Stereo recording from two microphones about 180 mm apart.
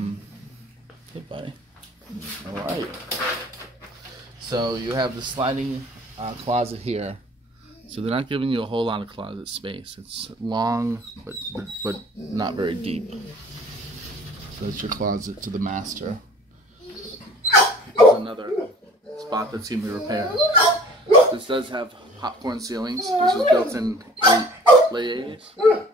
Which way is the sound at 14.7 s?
50° right (ahead or behind).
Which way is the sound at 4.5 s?
25° right (ahead or behind).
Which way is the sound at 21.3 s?
25° right (ahead or behind).